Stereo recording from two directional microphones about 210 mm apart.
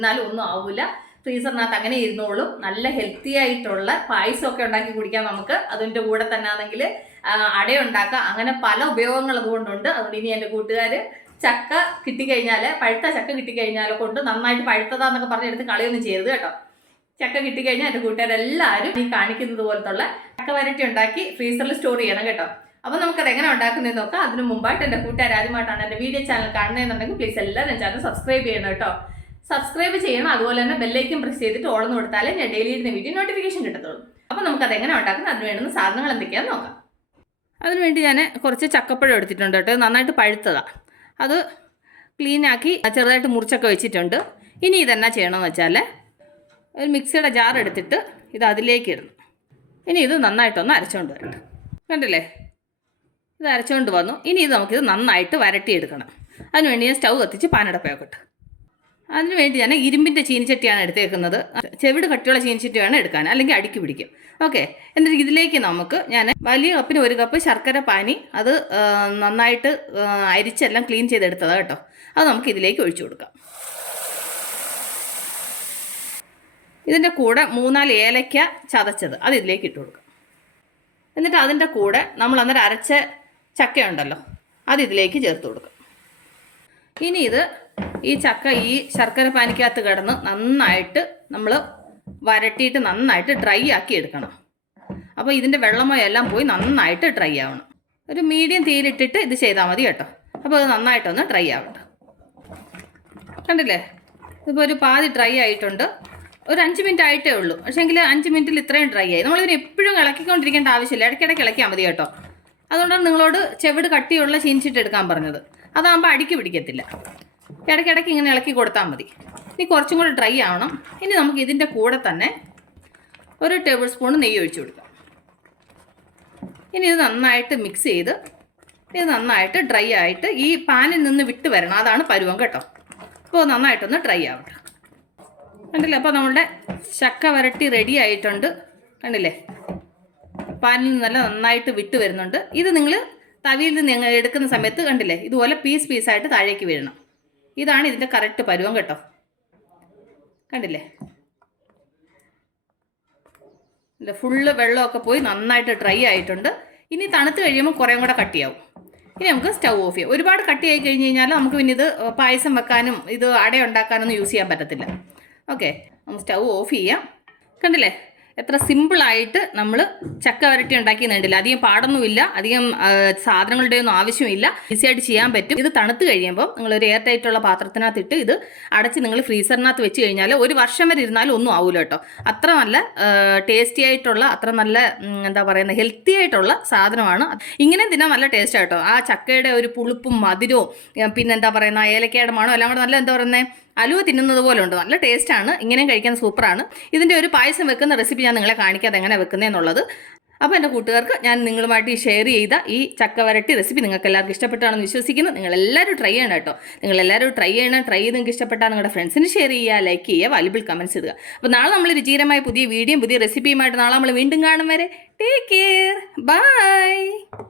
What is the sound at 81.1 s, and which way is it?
A woman's voice, 35° left (ahead or behind).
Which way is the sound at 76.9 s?
45° left (ahead or behind).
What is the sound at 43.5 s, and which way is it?
A woman's voice, 50° left (ahead or behind).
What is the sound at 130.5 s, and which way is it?
A woman's voice, 50° left (ahead or behind).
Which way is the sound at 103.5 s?
50° left (ahead or behind).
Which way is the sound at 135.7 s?
50° left (ahead or behind).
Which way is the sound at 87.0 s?
50° left (ahead or behind).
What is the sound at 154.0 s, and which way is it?
A woman's voice, 50° left (ahead or behind).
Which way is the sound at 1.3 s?
5° right (ahead or behind).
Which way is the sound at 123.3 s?
50° left (ahead or behind).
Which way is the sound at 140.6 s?
50° left (ahead or behind).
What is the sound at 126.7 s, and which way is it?
A woman's voice, 50° left (ahead or behind).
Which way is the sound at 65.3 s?
50° left (ahead or behind).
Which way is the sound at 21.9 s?
5° right (ahead or behind).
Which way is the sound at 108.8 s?
50° left (ahead or behind).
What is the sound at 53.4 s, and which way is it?
A woman's voice, 45° left (ahead or behind).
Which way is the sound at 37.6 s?
50° left (ahead or behind).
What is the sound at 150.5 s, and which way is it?
A woman's voice, 50° left (ahead or behind).